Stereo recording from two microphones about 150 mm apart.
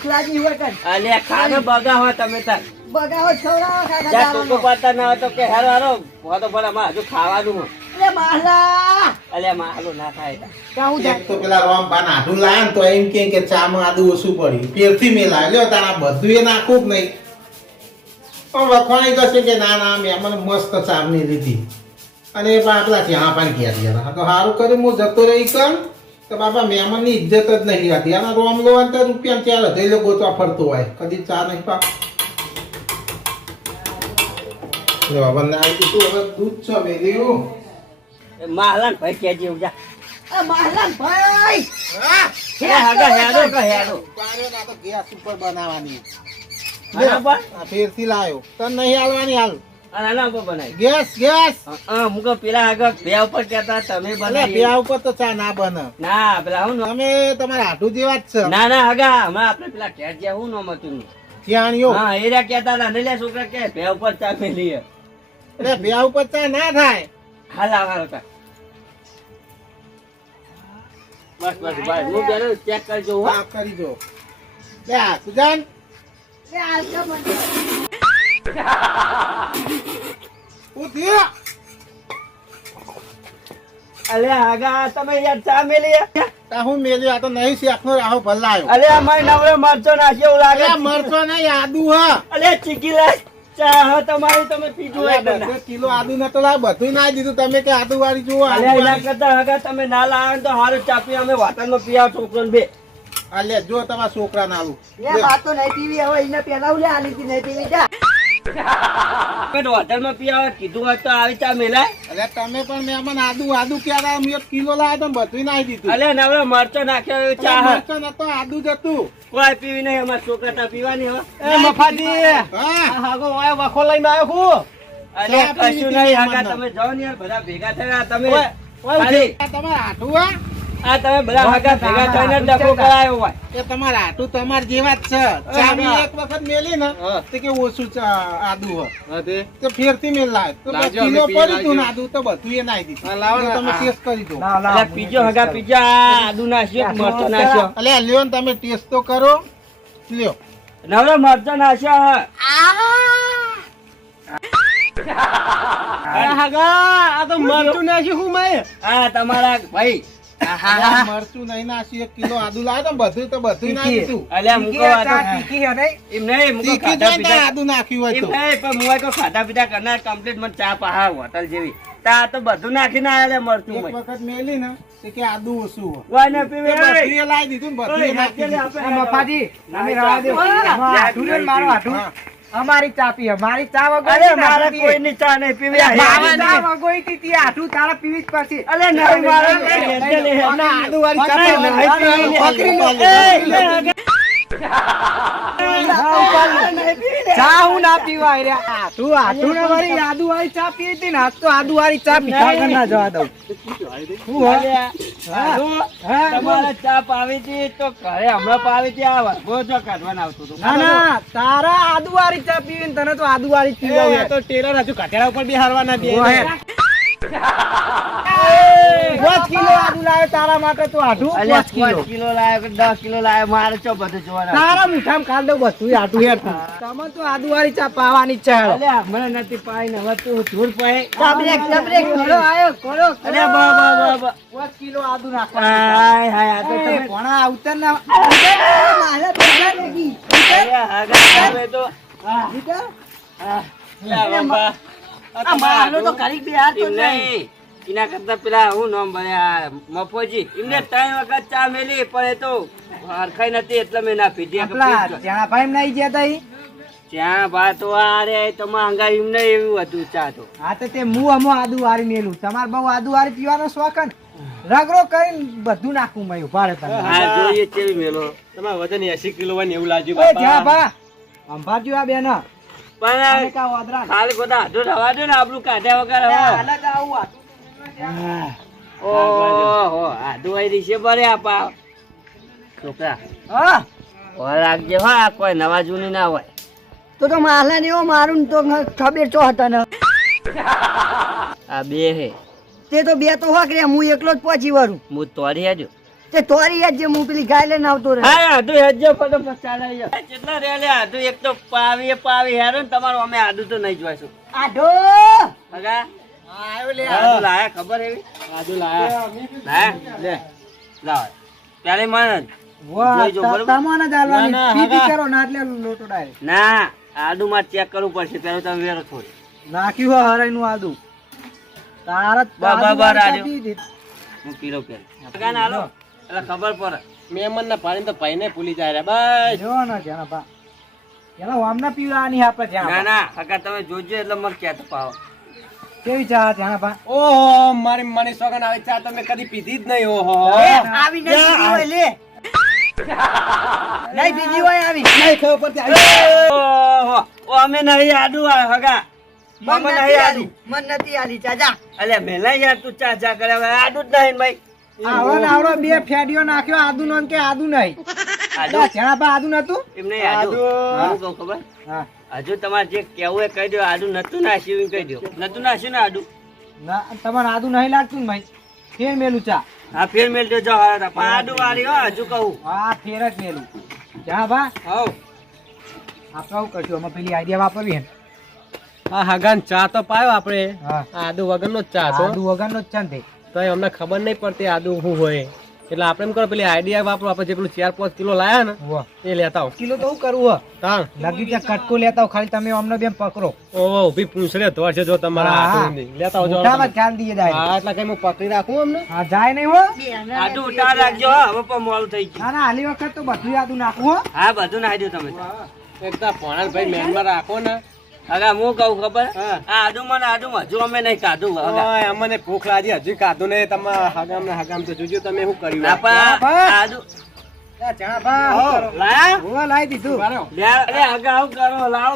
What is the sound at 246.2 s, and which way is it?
A woman's voice, 20° left (ahead or behind).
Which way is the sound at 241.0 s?
Centre (ahead or behind).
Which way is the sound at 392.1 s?
25° right (ahead or behind).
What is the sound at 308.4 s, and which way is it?
Speech, 35° left (ahead or behind).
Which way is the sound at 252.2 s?
30° left (ahead or behind).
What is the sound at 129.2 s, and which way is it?
Speech, 40° left (ahead or behind).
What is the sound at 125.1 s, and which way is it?
A man's voice, 25° left (ahead or behind).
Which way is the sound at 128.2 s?
5° left (ahead or behind).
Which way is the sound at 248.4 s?
5° left (ahead or behind).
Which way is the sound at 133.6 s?
15° left (ahead or behind).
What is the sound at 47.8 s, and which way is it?
Speech, 20° right (ahead or behind).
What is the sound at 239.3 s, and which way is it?
A man's voice, centre (ahead or behind).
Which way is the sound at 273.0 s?
25° left (ahead or behind).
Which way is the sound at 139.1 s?
30° left (ahead or behind).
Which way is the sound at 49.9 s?
10° left (ahead or behind).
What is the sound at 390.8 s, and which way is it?
Speech, 10° right (ahead or behind).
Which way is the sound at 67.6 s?
Centre (ahead or behind).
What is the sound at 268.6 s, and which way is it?
Speech, 10° right (ahead or behind).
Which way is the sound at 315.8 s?
10° right (ahead or behind).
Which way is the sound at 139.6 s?
15° left (ahead or behind).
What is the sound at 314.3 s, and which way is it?
Speech, 40° left (ahead or behind).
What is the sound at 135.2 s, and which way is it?
Speech, 15° left (ahead or behind).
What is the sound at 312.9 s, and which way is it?
Speech, 15° right (ahead or behind).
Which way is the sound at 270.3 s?
35° left (ahead or behind).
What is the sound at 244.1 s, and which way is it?
A man's voice, 10° left (ahead or behind).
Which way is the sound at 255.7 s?
20° right (ahead or behind).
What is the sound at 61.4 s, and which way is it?
Speech, 15° right (ahead or behind).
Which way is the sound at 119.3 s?
5° left (ahead or behind).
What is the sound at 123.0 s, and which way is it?
Speech, 15° left (ahead or behind).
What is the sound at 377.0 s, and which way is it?
Speech, 5° left (ahead or behind).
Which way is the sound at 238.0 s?
10° left (ahead or behind).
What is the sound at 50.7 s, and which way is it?
Speech, 10° right (ahead or behind).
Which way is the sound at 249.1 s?
25° left (ahead or behind).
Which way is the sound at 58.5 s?
Centre (ahead or behind).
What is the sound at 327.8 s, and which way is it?
Speech, 20° left (ahead or behind).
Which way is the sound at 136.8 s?
35° left (ahead or behind).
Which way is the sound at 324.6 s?
10° left (ahead or behind).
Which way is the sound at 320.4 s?
20° right (ahead or behind).